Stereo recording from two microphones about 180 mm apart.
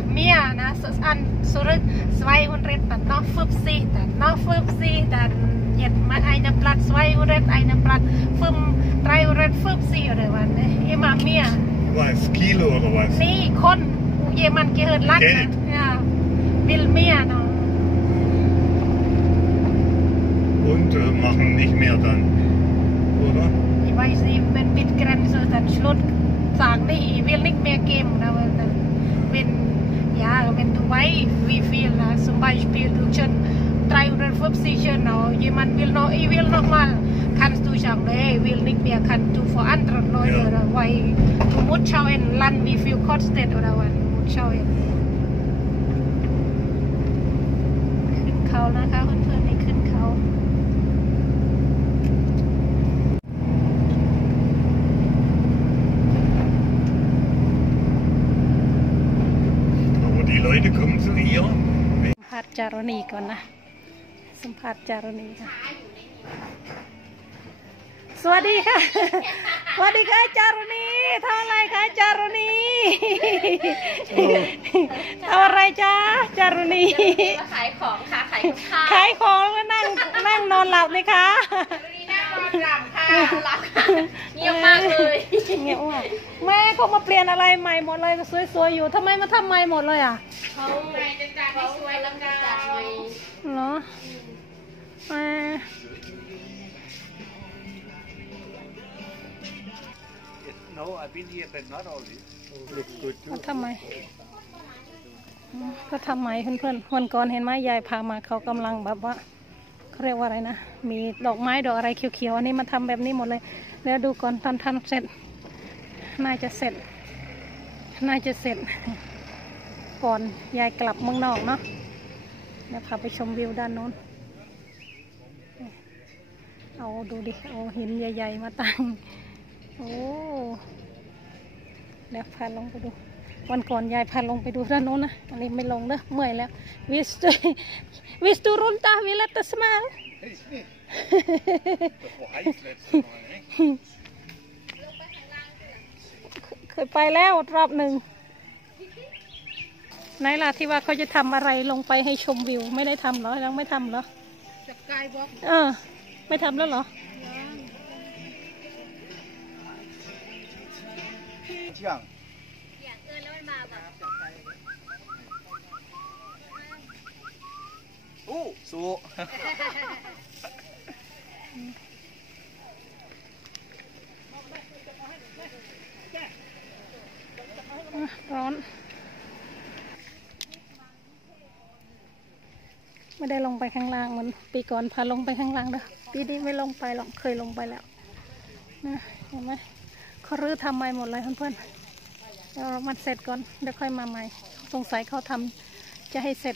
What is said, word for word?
Mehr, ne, so ist an zurück zweihundert, dann noch fünfzig, dann noch fünfzig, dann jetzt mal eine Platz zweihundert, eine Platz dreihundertfünfzig oder was, ne? Immer mehr. Was, Kilo oder was? Nee, Kon, jemand gehört lang, ja, will mehr noch. Und äh, machen nicht mehr dann, oder? Ich weiß nicht, wenn mit Grenze dann Schluss sagen, nee, ich will nicht mehr geben, aber dann, wenn ja, wenn du weißt, wie viel, na, zum Beispiel du schon dreihundertfünfzig, no, jemand will noch, ich will noch mal, kannst du sagen, nee, ich will nicht mehr, kannst du für andere Leute, ja. Oder weil du musst schauen, Land, wie viel kostet oder was, du musst schauen.ขึ้นเขานะคะเพื่อนๆนี่ขึ้นเขาสัมภาษณ์จารณีก่อนนะสัมภาษณ์จารณีค่ะสวัสดีค่ะสวัสดีค่ะจารณีทำอะไรคะจารณีทำอะไรจ้าจารณีขายของค่ะขายข้าวขายของแล้วนั่งนั่งนอนหลับเลยค่ะนั่งนอนหลับค่ะหลับเงียบมากเลยเงียบมากแม่เขามาเปลี่ยนอะไรใหม่หมดเลยก็สวยๆอยู่ทำไมมาทำใหม่หมดเลยอ่ะเขาใหม่จะจัดให้สวยแล้วจะจัดใหม่เหรอมาเขาทำไมก็ทำไมเพื่อนๆวันก่อนเห็นไหมยายพามาเขากำลังแบบว่าเขาเรียกว่าอะไรนะมีดอกไม้ดอกอะไรเขียวๆอันนี้มาทำแบบนี้หมดเลยแล้วดูก่อนทำทำเสร็จน่าจะเสร็จน่าจะเสร็จก่อนยายกลับเมืองนอกเนาะเดี๋ยวพาไปชมวิวด้านโน้นเอาดูดิเอาหินใหญ่ๆมาตั้งโอ้เดี๋ยวพาลงไปดูวันก่อนยายพาลงไปดูด้านโน้นนะอันนี้ไม่ลงเด้อเมื่อยแล้ววิสต์วิสต์รุนตาวิเลตสมาลเคยไปแล้วรอบหนึ่งไหนล่ะที่ว่าเขาจะทำอะไรลงไปให้ชมวิวไม่ได้ทำเหรอยังไม่ทำเหรอสกายวอล์กเออไม่ทำแล้วเหรออยากเกินแล้วมันมาแบบโอ้สู้ร้อนไม่ได้ลงไปข้างล่างเหมือนปีก่อนพาลงไปข้างล่างเด้อปีนี้ไม่ลงไปหรอกเคยลงไปแล้วนะเห็นไหมเขารื้อทำใหม่หมดเลยเพื่อนๆเดี๋ยวมันเสร็จก่อนเดี๋ยวค่อยมาใหม่สงสัยเขาทำจะให้เสร็จ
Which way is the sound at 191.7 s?
35° left (ahead or behind).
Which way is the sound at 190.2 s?
10° right (ahead or behind).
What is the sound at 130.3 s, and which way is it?
Speech, 10° right (ahead or behind).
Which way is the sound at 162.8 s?
60° right (ahead or behind).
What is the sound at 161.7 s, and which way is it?
Speech, 15° right (ahead or behind).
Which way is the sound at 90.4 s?
10° left (ahead or behind).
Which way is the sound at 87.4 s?
10° left (ahead or behind).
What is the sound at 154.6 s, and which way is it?
Speech, 50° right (ahead or behind).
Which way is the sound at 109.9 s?
20° right (ahead or behind).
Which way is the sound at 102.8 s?
25° right (ahead or behind).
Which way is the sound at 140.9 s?
25° right (ahead or behind).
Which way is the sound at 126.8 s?
20° right (ahead or behind).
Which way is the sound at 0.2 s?
5° right (ahead or behind).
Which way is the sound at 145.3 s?
50° right (ahead or behind).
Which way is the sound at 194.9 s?
Centre (ahead or behind).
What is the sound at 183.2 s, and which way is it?
Speech, 15° right (ahead or behind).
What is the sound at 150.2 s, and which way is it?
Speech, 5° right (ahead or behind).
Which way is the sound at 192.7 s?
15° right (ahead or behind).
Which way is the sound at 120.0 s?
15° right (ahead or behind).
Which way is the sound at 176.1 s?
50° right (ahead or behind).